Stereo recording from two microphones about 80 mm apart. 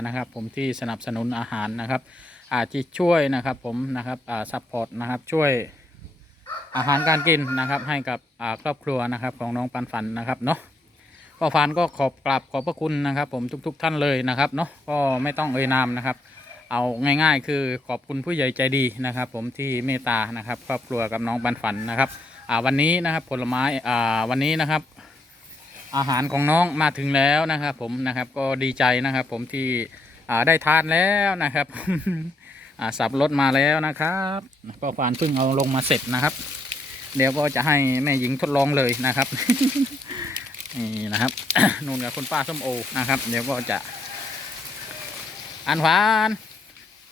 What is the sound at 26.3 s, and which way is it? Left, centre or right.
Speech, right.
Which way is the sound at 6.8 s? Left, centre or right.
Right.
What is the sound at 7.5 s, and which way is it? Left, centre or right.
Speech, centre.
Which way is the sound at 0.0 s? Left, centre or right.
Centre.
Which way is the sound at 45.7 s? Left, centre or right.
Centre.